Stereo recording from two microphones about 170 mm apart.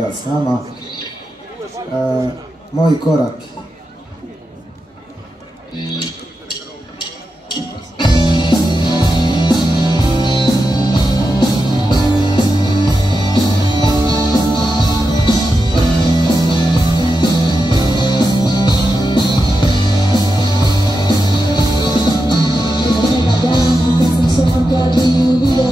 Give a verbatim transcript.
С nama. E, moji koraki.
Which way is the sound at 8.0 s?
25° left (ahead or behind).